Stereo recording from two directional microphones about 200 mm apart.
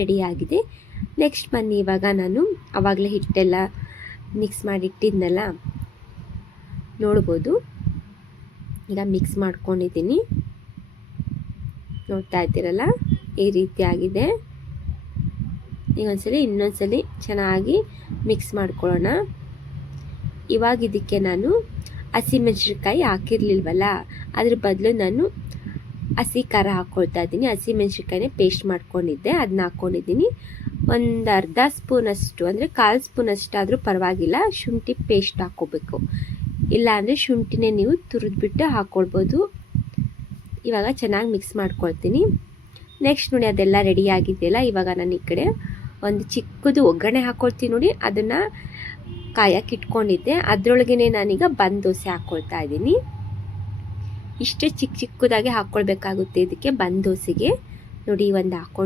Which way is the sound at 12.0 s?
15° left (ahead or behind).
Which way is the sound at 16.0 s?
15° left (ahead or behind).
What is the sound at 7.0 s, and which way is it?
A woman's voice, 10° left (ahead or behind).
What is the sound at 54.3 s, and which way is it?
Speech, 5° left (ahead or behind).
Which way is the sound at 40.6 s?
10° left (ahead or behind).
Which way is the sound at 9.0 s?
20° left (ahead or behind).